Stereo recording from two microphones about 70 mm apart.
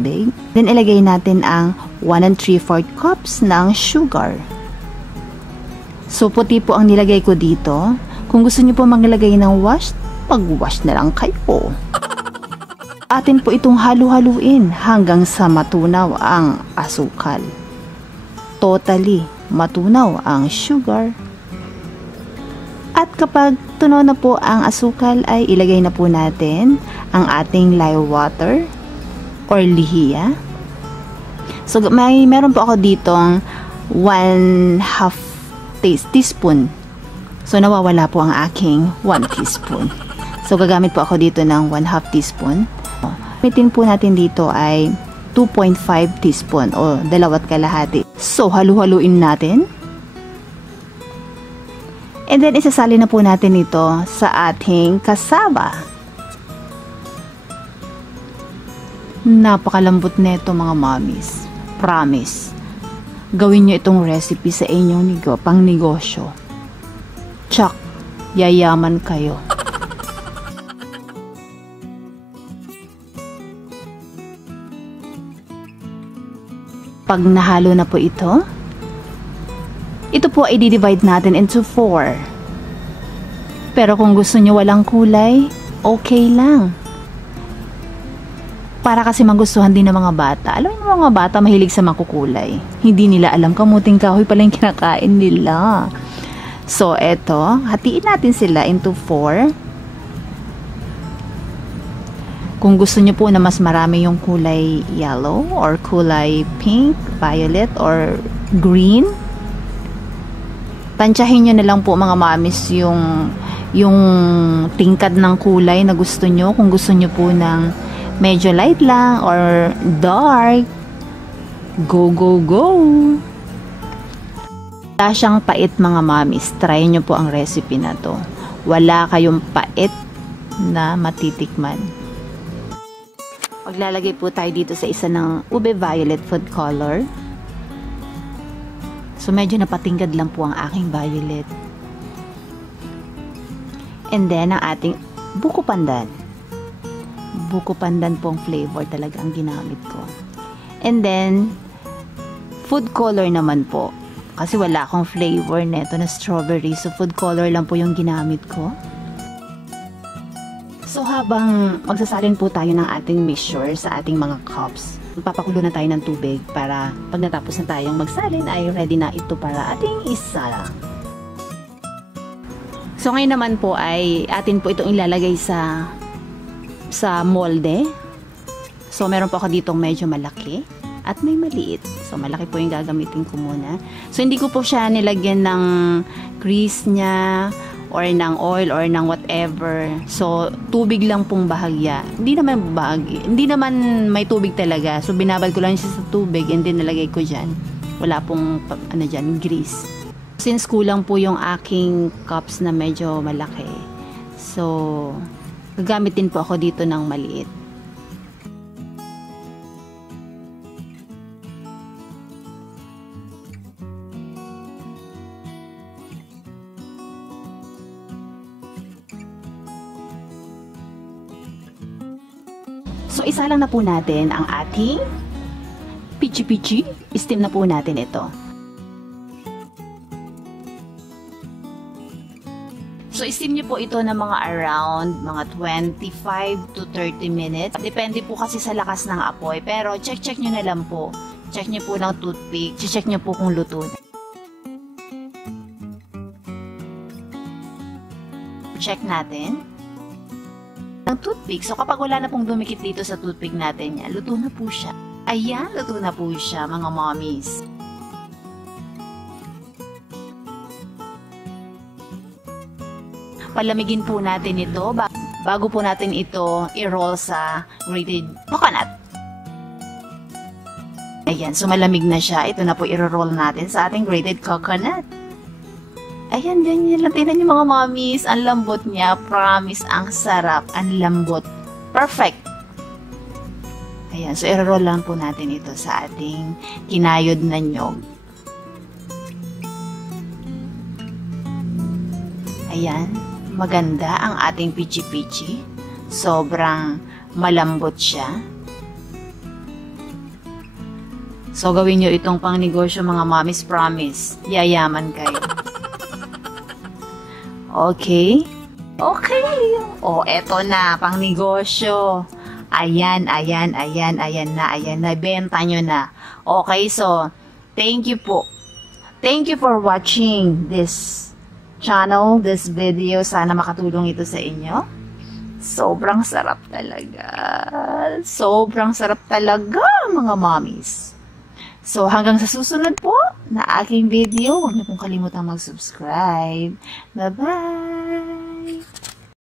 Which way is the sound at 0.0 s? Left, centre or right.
Centre.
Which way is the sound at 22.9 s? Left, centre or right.
Centre.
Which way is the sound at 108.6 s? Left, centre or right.
Left.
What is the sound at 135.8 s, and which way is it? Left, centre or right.
A woman's voice, centre.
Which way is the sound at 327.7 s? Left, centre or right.
Centre.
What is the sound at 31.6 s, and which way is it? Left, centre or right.
Speech, centre.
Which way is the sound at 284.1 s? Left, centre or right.
Centre.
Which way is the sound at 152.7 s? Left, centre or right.
Centre.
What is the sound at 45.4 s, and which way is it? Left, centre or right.
Speech, centre.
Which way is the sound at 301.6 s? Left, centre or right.
Centre.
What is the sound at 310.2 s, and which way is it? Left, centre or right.
A woman's voice, centre.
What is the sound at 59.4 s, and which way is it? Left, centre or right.
A woman's voice, centre.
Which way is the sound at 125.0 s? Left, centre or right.
Centre.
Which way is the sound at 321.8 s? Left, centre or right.
Centre.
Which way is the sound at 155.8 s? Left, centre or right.
Centre.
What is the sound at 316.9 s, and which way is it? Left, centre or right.
A woman's voice, centre.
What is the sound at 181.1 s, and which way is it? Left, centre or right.
Speech, centre.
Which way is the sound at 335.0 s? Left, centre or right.
Centre.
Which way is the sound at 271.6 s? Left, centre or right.
Centre.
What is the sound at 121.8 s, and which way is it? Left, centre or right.
Speech, centre.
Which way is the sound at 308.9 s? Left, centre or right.
Centre.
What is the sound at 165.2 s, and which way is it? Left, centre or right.
Speech, centre.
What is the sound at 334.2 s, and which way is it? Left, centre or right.
A woman's voice, centre.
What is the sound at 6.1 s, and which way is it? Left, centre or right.
Speech, centre.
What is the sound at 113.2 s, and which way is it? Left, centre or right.
Speech, centre.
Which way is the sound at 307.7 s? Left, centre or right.
Centre.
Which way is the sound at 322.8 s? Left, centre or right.
Centre.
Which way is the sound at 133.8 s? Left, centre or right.
Left.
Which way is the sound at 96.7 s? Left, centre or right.
Centre.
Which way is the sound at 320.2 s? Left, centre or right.
Centre.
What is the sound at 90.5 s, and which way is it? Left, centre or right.
Speech, centre.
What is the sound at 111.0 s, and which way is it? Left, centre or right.
Speech, centre.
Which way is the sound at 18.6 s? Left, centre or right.
Centre.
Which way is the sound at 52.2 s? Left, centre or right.
Centre.